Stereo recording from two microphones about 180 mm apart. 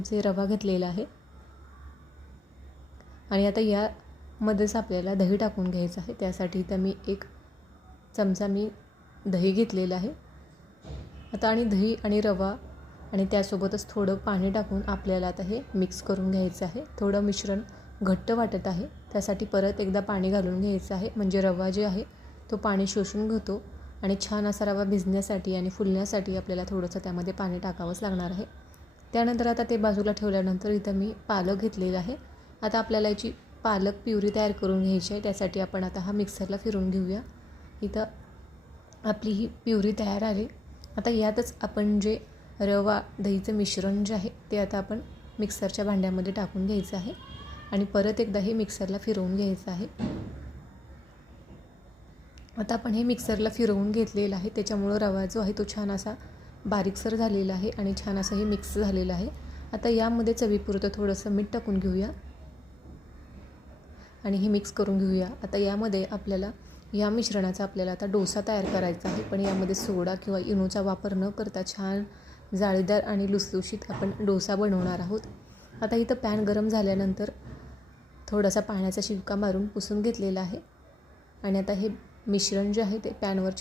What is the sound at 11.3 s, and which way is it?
A woman's voice, 20° left (ahead or behind).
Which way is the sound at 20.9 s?
20° left (ahead or behind).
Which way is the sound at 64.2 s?
25° left (ahead or behind).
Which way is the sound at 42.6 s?
25° left (ahead or behind).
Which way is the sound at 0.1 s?
25° left (ahead or behind).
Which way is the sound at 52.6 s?
20° left (ahead or behind).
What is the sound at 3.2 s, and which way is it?
A woman's voice, 25° left (ahead or behind).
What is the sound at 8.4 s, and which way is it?
A woman's voice, 25° left (ahead or behind).